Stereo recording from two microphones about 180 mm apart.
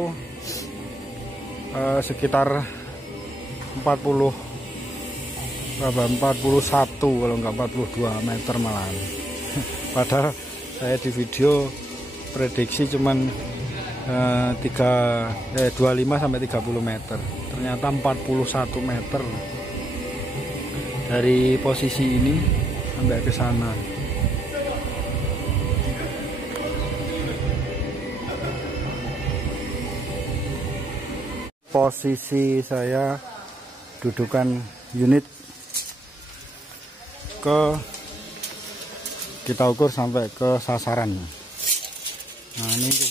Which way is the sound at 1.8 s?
10° left (ahead or behind).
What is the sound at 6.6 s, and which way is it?
Speech, 15° left (ahead or behind).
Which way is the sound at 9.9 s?
15° left (ahead or behind).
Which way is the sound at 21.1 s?
5° left (ahead or behind).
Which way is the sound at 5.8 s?
10° left (ahead or behind).